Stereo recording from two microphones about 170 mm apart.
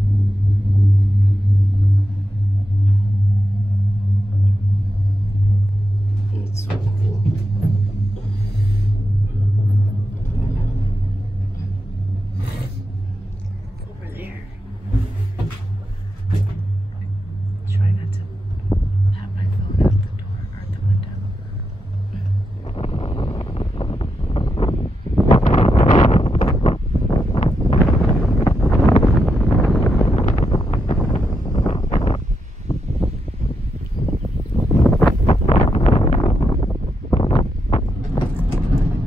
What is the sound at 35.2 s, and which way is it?
Wind noise, 35° left (ahead or behind).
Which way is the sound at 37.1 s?
30° left (ahead or behind).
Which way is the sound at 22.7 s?
30° left (ahead or behind).